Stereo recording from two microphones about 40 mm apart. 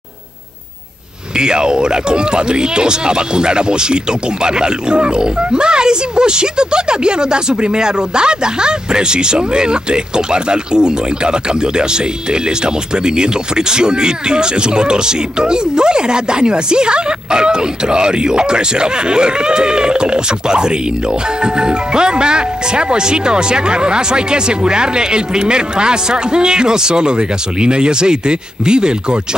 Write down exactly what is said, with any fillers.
Y ahora, compadritos, a vacunar a Bochito com Banaluno. Mas esse Bochito todavia não dá sua primeira rodada, ¿ah? Precisamente. Con Bardaluno en cada cambio de aceite le estamos previniendo friccionitis en su motorcito. ¿Y no le hará daño así, ¿ah? Al contrario, crecerá fuerte, como su padrino. ¡Bomba! Sea Bochito o sea Carrazo, hay que asegurarle el primer paso. No solo de gasolina y aceite vive el coche.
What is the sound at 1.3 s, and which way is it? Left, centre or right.
Speech, right.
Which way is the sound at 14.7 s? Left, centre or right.
Right.